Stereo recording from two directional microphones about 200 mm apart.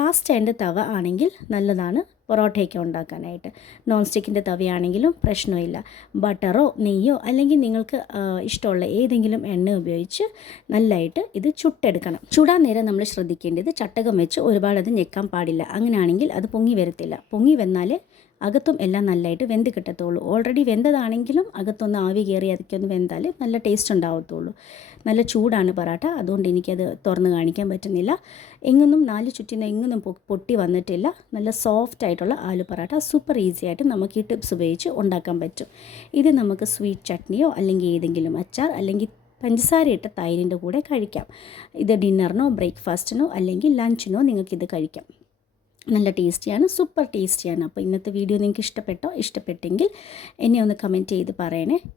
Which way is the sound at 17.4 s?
35° left (ahead or behind).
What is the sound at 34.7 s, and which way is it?
A woman's voice, 30° left (ahead or behind).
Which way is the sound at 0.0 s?
35° left (ahead or behind).